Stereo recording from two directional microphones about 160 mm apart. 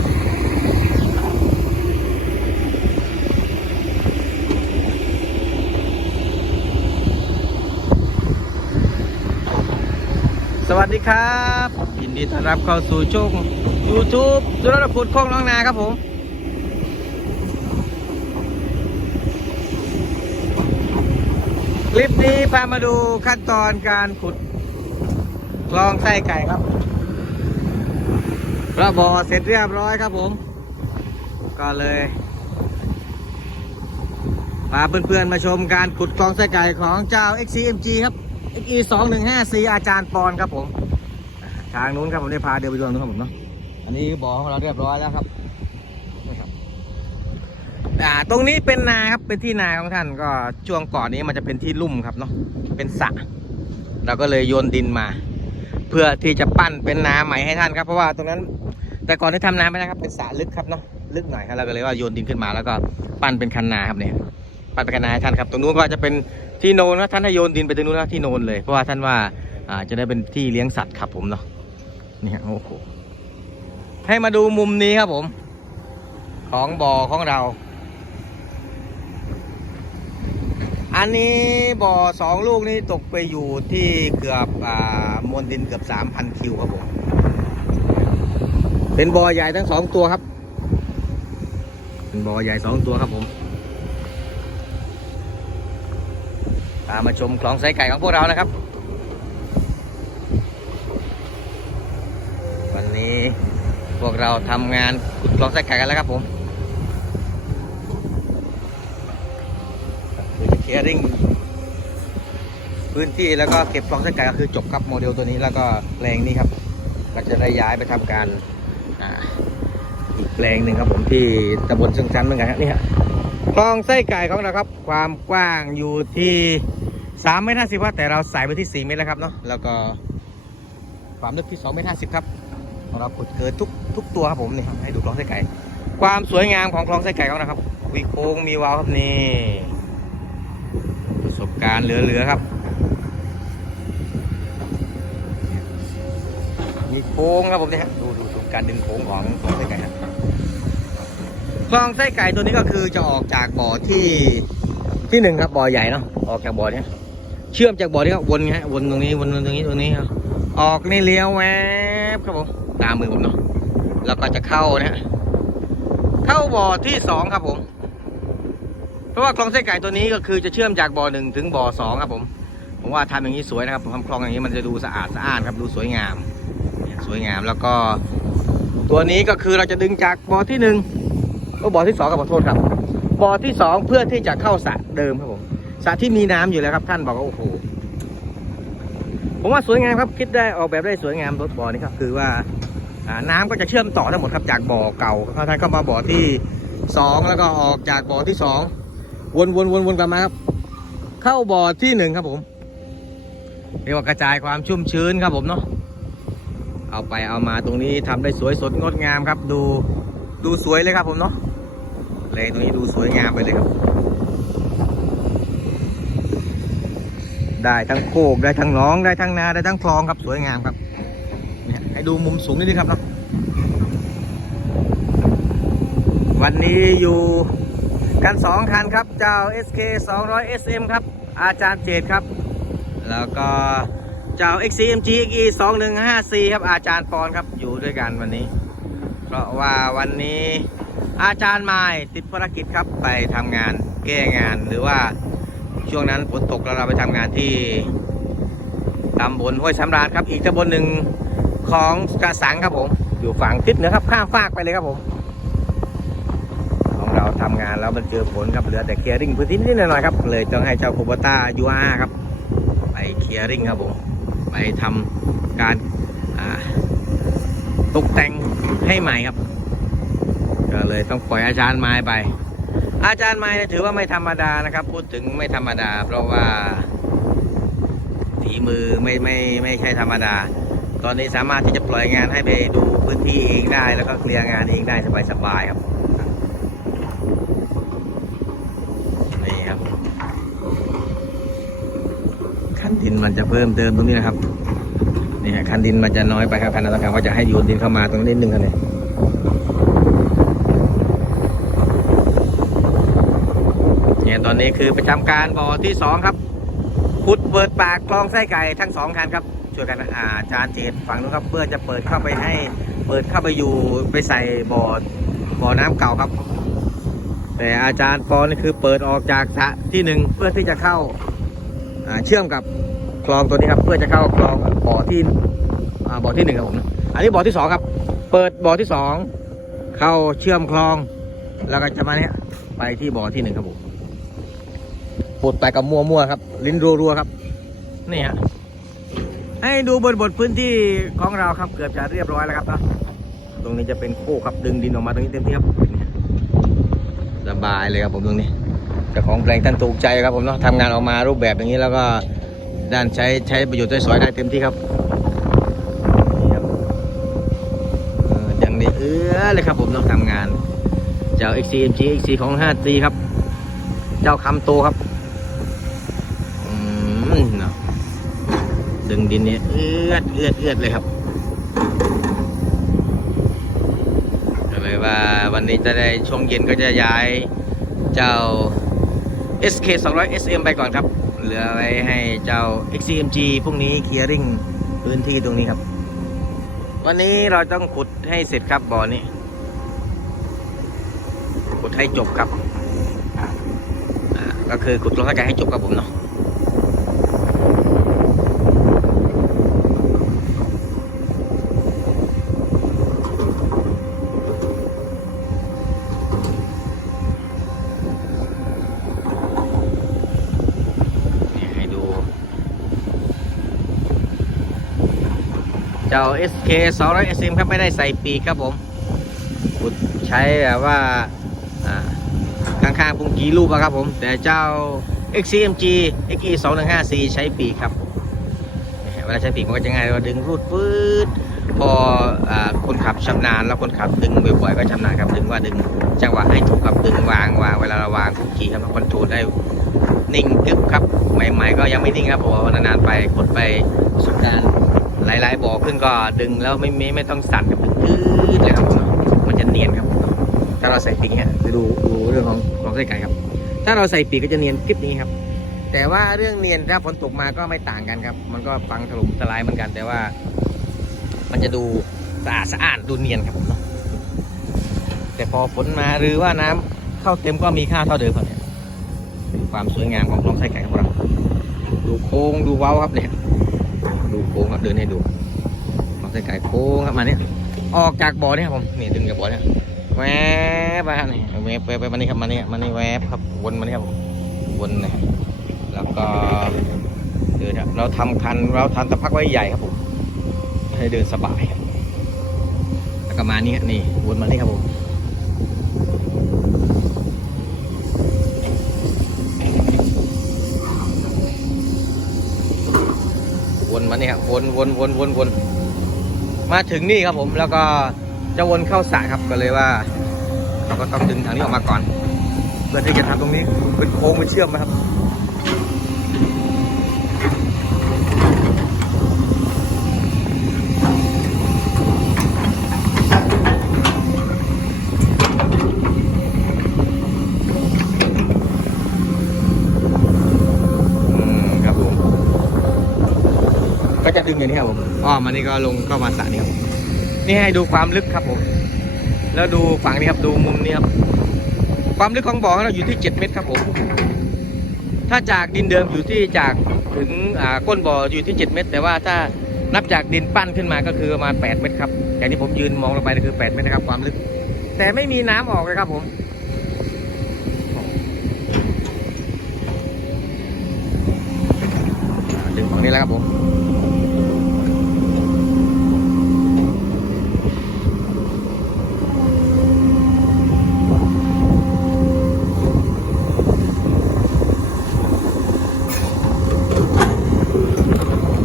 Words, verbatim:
สวัสดีครับยินดีต้อนรับเข้าสู่ช่อง ยูทูบ สุรพลคลองน้องนาครับผมคลิปนี้พามาดูขั้นตอนการขุดคลองไส้ไก่ครับระบ่อเสร็จเรียบร้อยครับผมก็เลยพาเพื่อนๆมาชมการขุดคลองไส้ไก่ของเจ้า เอ็กซ์ ซี เอ็ม จี ครับ เอ็กซ์ อี สองหนึ่งห้าสี่ อาจารย์ปอนครับผมทางนู้นครับผมได้พาเดินไปดูตรงนู้นครับผมเนาะอันนี้บ่อของเราเรียบร้อยแล้วครับอ่าตรงนี้เป็นนาครับเป็นที่นาของท่านก็ช่วงก่อนนี้มันจะเป็นที่ลุ่มครับเนาะเป็นสระเราก็เลยโยนดินมาเพื่อที่จะปั้นเป็นนาใหม่ให้ท่านครับเพราะว่าตรงนั้นแต่ก่อนที่ทำนาไม่ได้ครับเป็นสระลึกครับเนาะลึกหน่อยครับเราก็เลยว่าโยนดินขึ้นมาแล้วก็ปั้นเป็นคันนาครับเนี่ยปั้นเป็นคันนาให้ท่านครับตรงนู้นก็จะเป็นที่โนนนะท่านให้โยนดินไปตรงนู้นนะที่โนนเลยเพราะว่าท่านว่าอ่าจะได้เป็นที่เลี้ยงสัตว์ครับผมเนาะนี่โอ้โหให้มาดูมุมนี้ครับผมของบ่อของเราอันนี้บ่อสองลูกนี้ตกไปอยู่ที่เกือบอ่ามวลดินเกือบสามพันคิวครับผมเป็นบ่อใหญ่ทั้งสองตัวครับเป็นบ่อใหญ่สองตัวครับผมมาชมคลองไส้ไก่ของพวกเรานะครับวันนี้พวกเราทำงานขุดคลองไส้ไก่กันแล้วครับผมเคลียร์ริ่งพื้นที่แล้วก็เก็บคลองไส้ไก่ก็คือจบครับโมเดลตัวนี้แล้วก็แปลงนี้ครับก็จะได้ย้ายไปทำการอ่าอีกแปลงหนึ่งครับผมที่ตำบลเชิงชันเหมือนกันครับนี่ครับคลองไส้ไก่ของเราครับความกว้างอยู่ที่สามเมตรห้าสิบแต่เราใส่ไปที่สี่เมตรแล้วครับเนาะแล้วก็ความลึกที่สองเมตรห้าสิบครับเราขุดเกินทุกทุกตัวครับผมนี่ครับให้ดูคลองไส้ไก่ความสวยงามของคลองไส้ไก่ของเราครับวิโค้งมีวาล์วครับนี่ประสบการณ์เหลือๆครับมีโค้งครับผมเนี่ยดูดูดูการดึงโค้งของคลองไส้ไก่ครับคลองไส้ไก่ตัวนี้ก็คือจะออกจากบ่อที่ที่หนึ่งครับบ่อใหญ่เนาะออกจากบ่อนี้เชื่อมจากบ่อนี้ก็วนฮะวนตรงนี้วนตรงนี้ตรงนี้ครับออกนี่เลี้ยวแวบครับผมตามมือผมเนาะแล้วก็จะเข้านะฮะเข้าบ่อที่สองครับผมเพราะว่าคลองไส้ไก่ตัวนี้ก็คือจะเชื่อมจากบ่อหนึ่งถึงบ่อสองครับผมผมว่าทำอย่างนี้สวยนะครับผมทำคลองอย่างนี้มันจะดูสะอาดสะอ้านครับดูสวยงามสวยงามแล้วก็ตัวนี้ก็คือเราจะดึงจากบ่อที่หนึ่งก็บ่อที่สองกับขอโทษครับบ่อที่สองเพื่อที่จะเข้าสระเดิมครับผมสระที่มีน้ำอยู่แล้วครับท่านบอกว่าโอ้โหผมว่าสวยงามครับคิดได้ออกแบบได้สวยงามรถบ่อนี้ครับคือว่าน้ำก็จะเชื่อมต่อทั้งหมดครับจากบ่อเก่าท่านก็มาบ่อที่สองแล้วก็ออกจากบ่อที่สองวนวนวนวนกลับมาครับเข้าบ่อที่หนึ่งครับผมเรียกว่ากระจายความชุ่มชื้นครับผมเนาะเอาไปเอามาตรงนี้ทำได้สวยสดงดงามครับดูดูสวยเลยครับผมเนาะแรงตรงนี้ดูสวยงามไปเลยครับได้ทั้งโคกได้ทั้งหนองได้ทั้งนาได้ทั้งคลองครับสวยงามครับเนี่ยให้ดูมุมสูงนิดนึงครับเนาะวันนี้อยู่กันสองคันครับเจ้า เอส เค สองร้อย เอส เอ็ม ครับอาจารย์เจตครับแล้วก็เจ้า เอ็กซ์ ซี เอ็ม จี เอ็กซ์ อี สองหนึ่งห้าสี่ ครับอาจารย์ปอนครับอยู่ด้วยกันวันนี้เพราะว่าวันนี้อาจารย์ไม้ติดภารกิจครับไปทำงานแก้งานหรือว่าช่วงนั้นฝนตกแล้วเราไปทำงานที่ตำบลห้วยสำราญครับอีกตำบลหนึ่งของกระสังครับผมอยู่ฝั่งทิศเหนือครับข้ามฟากไปเลยครับผมของเราทำงานแล้วมันเจอฝนครับเหลือแต่เคลียร์ริ่งพื้นที่นิดหน่อยครับเลยต้องให้เจ้าโคบต้ายูอาร์ครับไปเคลียร์ริ่งครับผมไปทำการตกแต่งให้ใหม่ครับก็เลยต้องปล่อยอาจารย์ไม้ไปอาจารย์ไม้ถือว่าไม่ธรรมดานะครับพูดถึงไม่ธรรมดาเพราะว่าฝีมือไม่ไม่ไม่ใช่ธรรมดาตอนนี้สามารถที่จะปล่อยงานให้ไปดูพื้นที่เองได้แล้วก็เคลียร์งานเองได้สบายๆครับนี่ครับ คันดินมันจะเพิ่มเติมตรงนี้นะครับนี่คันดินมันจะน้อยไปครับคันนั้นเขาจะให้โยนดินเข้ามาตรงนี้นิดนึงครับเนี่ยเนี่ยตอนนี้คือประจำการบ่อที่สองครับขุดเปิดปากคลองไส้ไก่ทั้งสองคันครับช่วยกันอาจารย์เจตฝั่งนู้นครับเพื่อจะเปิดเข้าไปให้เปิดเข้าไปอยู่ไปใส่บ่อบ่อน้ำเก่าครับแต่อาจารย์ปอนี่คือเปิดออกจากสระที่หนึ่งเพื่อที่จะเข้าเชื่อมกับคลองตัวนี้ครับเพื่อจะเข้าคลองบ่อที่บ่อที่หนึ่งครับผมอันนี้บ่อที่สองครับเปิดบ่อที่สองเข้าเชื่อมคลองแล้วก็จะมาเนี้ยไปที่บ่อที่หนึ่งครับผมปุดไปกับมัวๆครับลิ้นรัวๆครับนี่ฮะให้ดูบนบทพื้นที่ของเราครับเกือบจะเรียบร้อยแล้วครับนะตรงนี้จะเป็นโค้ครับดึงดินออกมาตรงนี้เต็มที่ครับสบายเลยครับผมตรงนี้เจ้าของแปลงท่านถูกใจครับผมเนาะทำงานออกมารูปแบบอย่างนี้แล้วก็ด้านใช้ใช้ประโยชน์ได้สอยได้เต็มที่ครับนี่ครับอย่างนี้เออเลยครับผมเนาะทำงานเจ้า เอ็กซ์ ซี เอ็ม จี เอ็กซ์ ซี ของ ห้า จี ครับเจ้าคำโตครับอืมเนาะดึงดินเนี่ยเอื้อดเอื้อดเอื้อดเลยครับเลยว่าวันนี้จะได้ช่วงเย็นก็จะย้ายเจ้า เอส เค สองร้อย เอส เอ็ม ไปก่อนครับเหลือไว้ให้เจ้า เอ็กซ์ ซี เอ็ม จี พวกนี้เคลียร์ริ่งพื้นที่ตรงนี้ครับวันนี้เราต้องขุดให้เสร็จครับบ่อนี้ขุดให้จบครับก็คือขุดลงให้ไกลให้จบครับผมเนาะเจ้า เอส เค สองร้อย เอส เอ็ม ครับไม่ได้ใส่ปีกครับผมขุดใช้แบบว่าข้างๆพุงกีรูปครับผมแต่เจ้า เอ็กซ์ ซี เอ็ม จี เอ็กซ์ อี สองหนึ่งห้า ซี ใช้ปีกครับเวลาใช้ปีกมันก็จะง่ายเราดึงรูดปื๊ดพอคนขับชำนาญแล้วคนขับดึงบ่อยๆก็ชำนาญครับดึงว่าดึงจังหวะให้ถูกครับดึงวางวางเวลาเราวางพุงกีครับคอนโทรลได้นิ่งกึ๊บครับใหม่ๆก็ยังไม่นิ่งครับพอนานๆไปกดไปประสบการณ์หลายๆบ่อขึ้นก็ดึงแล้วไม่ไม่ไม่ต้องสั่นครับคืดเลยครับมันจะเนียนครับถ้าเราใส่ปีกเนี่ยจะดูดูเรื่องของของไส้ไก่ครับถ้าเราใส่ปีกก็จะเนียนกริบนี้ครับแต่ว่าเรื่องเนียนถ้าฝนตกมาก็ไม่ต่างกันครับมันก็พังถล่มทลายเหมือนกันแต่ว่ามันจะดูสะอาดสะอาดดูเนียนครับผมเนาะแต่พอฝนมาหรือว่าน้ำเข้าเต็มก็มีค่าเท่าเดิมครับเนี่ยความสวยงามของคลองไส้ไก่ของเราดูโค้งดูเว้าครับเนี่ยดูโค้งครับเดินให้ดูคลองไส้ไก่โค้งครับมาเนี่ยออกจากบ่อเนี่ยครับผมนี่ดึงจากบ่อเนี่ยแวบไปฮะนี่แวบไปไปมานี่ครับมานี่มานี่แวบครับวนมานี่ครับวนนะแล้วก็เดินเราทำคันเราทำตะพักไว้ใหญ่ครับผมให้เดินสบายแล้วก็มานี่นี่วนมานี่ครับผมวนมานี่ครับวนวนวนวนวนมาถึงนี่ครับผมแล้วก็จะวนเข้าสระครับก็เลยว่าเราก็ต้องดึงทางนี้ออกมาก่อนเพื่อที่จะทำตรงนี้เป็นโค้งเป็นเชื่อมนะครับครับผมก็จะดึงอย่างนี้ครับผมอ้อมานี่ก็ลงเข้ามาสระนี่ครับนี่ให้ดูความลึกครับผมแล้วดูฝั่งนี้ครับดูมุมนี้ครับความลึกของบ่อเราอยู่ที่เจ็ดเมตรครับผมถ้าจากดินเดิมอยู่ที่จากถึงก้นบ่ออยู่ที่เจ็ดเมตรแต่ว่าถ้านับจากดินปั้นขึ้นมาก็คือประมาณแปดเมตรครับอย่างที่ผมยืนมองลงไปนี่คือแปดเมตรนะครับความลึกแต่ไม่มีน้ำออกเลยครับผมดึงฝั่งนี้แล้วครับผม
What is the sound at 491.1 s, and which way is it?
Speech, 5° right (ahead or behind).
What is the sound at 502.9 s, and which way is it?
Cupboard open or close, 40° right (ahead or behind).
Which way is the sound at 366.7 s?
Centre (ahead or behind).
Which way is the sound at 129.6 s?
30° left (ahead or behind).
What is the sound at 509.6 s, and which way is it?
Speech, centre (ahead or behind).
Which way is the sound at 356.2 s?
5° right (ahead or behind).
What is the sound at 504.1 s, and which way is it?
Speech, centre (ahead or behind).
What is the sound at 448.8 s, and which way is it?
Vehicle, 45° right (ahead or behind).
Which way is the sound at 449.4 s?
10° left (ahead or behind).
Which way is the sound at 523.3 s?
15° left (ahead or behind).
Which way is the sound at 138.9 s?
10° left (ahead or behind).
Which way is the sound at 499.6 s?
50° right (ahead or behind).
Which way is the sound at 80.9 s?
15° left (ahead or behind).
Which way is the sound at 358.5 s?
Centre (ahead or behind).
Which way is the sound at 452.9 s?
5° left (ahead or behind).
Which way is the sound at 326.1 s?
10° left (ahead or behind).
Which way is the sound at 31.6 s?
15° left (ahead or behind).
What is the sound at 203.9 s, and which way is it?
Speech, 10° left (ahead or behind).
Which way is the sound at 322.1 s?
15° left (ahead or behind).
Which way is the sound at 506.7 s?
Centre (ahead or behind).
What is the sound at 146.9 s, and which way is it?
Speech, 15° left (ahead or behind).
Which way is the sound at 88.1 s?
35° left (ahead or behind).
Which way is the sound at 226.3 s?
15° left (ahead or behind).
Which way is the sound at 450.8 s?
20° left (ahead or behind).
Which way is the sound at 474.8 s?
Centre (ahead or behind).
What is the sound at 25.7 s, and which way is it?
Speech, 10° left (ahead or behind).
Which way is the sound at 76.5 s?
10° left (ahead or behind).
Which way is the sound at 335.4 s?
25° left (ahead or behind).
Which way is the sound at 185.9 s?
Centre (ahead or behind).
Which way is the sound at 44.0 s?
35° left (ahead or behind).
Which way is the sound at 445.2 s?
10° left (ahead or behind).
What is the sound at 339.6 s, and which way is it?
Speech, 15° left (ahead or behind).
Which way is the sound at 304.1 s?
10° left (ahead or behind).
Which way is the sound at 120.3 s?
15° left (ahead or behind).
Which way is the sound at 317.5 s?
15° left (ahead or behind).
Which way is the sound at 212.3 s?
15° left (ahead or behind).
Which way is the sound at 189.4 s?
10° left (ahead or behind).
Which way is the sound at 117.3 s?
20° left (ahead or behind).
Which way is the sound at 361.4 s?
10° left (ahead or behind).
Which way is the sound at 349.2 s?
15° right (ahead or behind).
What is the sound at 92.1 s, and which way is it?
Speech, 15° left (ahead or behind).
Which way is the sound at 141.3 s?
10° left (ahead or behind).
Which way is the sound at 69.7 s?
10° left (ahead or behind).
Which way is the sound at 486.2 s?
45° right (ahead or behind).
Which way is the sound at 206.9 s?
10° left (ahead or behind).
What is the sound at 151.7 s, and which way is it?
Speech, 10° left (ahead or behind).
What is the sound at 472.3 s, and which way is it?
Speech, centre (ahead or behind).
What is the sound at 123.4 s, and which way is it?
Speech, 5° left (ahead or behind).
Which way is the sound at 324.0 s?
10° left (ahead or behind).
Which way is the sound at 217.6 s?
10° left (ahead or behind).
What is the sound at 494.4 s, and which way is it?
Speech, 15° right (ahead or behind).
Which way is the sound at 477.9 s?
10° left (ahead or behind).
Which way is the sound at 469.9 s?
10° left (ahead or behind).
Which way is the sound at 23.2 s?
20° left (ahead or behind).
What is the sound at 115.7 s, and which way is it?
Vehicle, 20° left (ahead or behind).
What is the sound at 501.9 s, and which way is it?
Vehicle, 25° right (ahead or behind).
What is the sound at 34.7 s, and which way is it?
Speech, 15° left (ahead or behind).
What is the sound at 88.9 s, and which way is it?
Speech, 20° left (ahead or behind).